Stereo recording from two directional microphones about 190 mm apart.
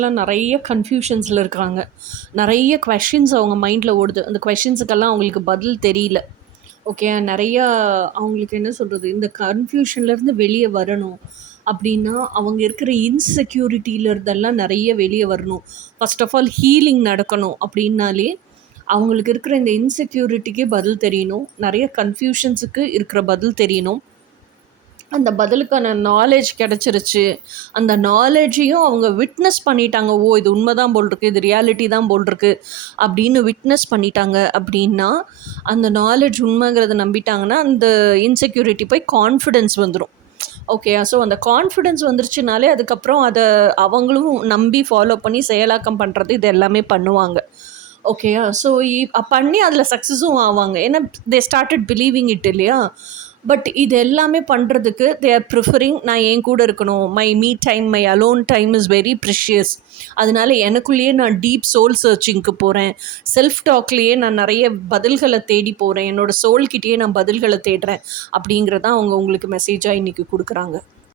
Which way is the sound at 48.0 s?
40° right (ahead or behind).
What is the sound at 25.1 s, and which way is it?
Speech, 40° right (ahead or behind).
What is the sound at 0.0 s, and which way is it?
Speech, 40° right (ahead or behind).